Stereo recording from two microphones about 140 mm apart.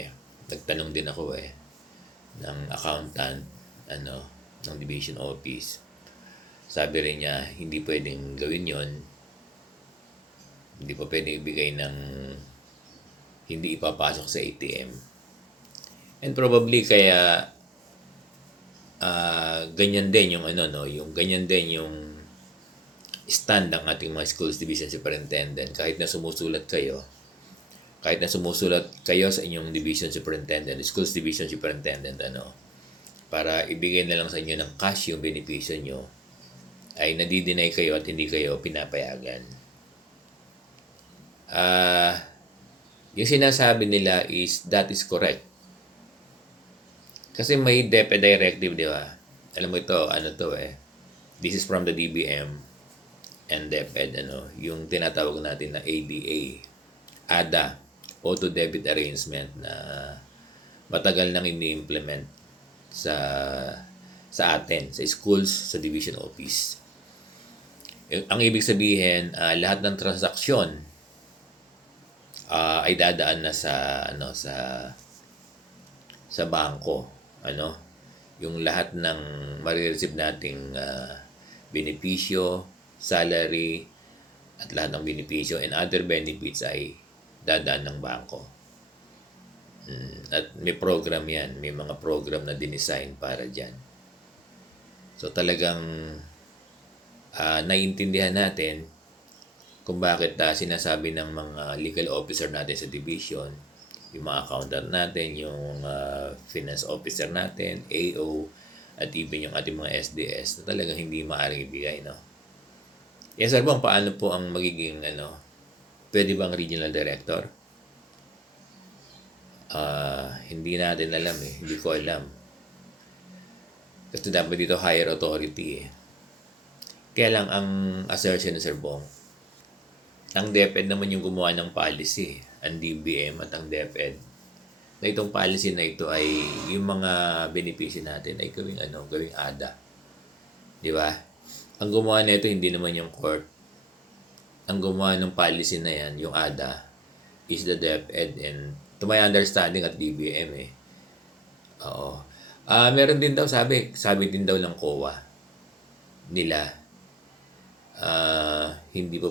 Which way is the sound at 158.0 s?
30° left (ahead or behind).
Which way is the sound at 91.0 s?
25° left (ahead or behind).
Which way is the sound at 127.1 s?
25° left (ahead or behind).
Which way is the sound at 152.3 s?
30° left (ahead or behind).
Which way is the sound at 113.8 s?
30° left (ahead or behind).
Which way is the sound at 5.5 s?
80° left.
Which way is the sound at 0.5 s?
25° left (ahead or behind).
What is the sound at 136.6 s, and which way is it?
Speech, 25° left (ahead or behind).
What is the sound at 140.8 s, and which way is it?
Speech, 30° left (ahead or behind).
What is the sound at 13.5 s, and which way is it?
Speech, 25° left (ahead or behind).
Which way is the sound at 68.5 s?
30° left (ahead or behind).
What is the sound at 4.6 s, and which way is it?
Speech, 25° left (ahead or behind).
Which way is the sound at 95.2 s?
30° left (ahead or behind).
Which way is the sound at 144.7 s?
25° left (ahead or behind).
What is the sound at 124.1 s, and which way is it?
Speech, 30° left (ahead or behind).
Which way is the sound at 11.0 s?
25° left (ahead or behind).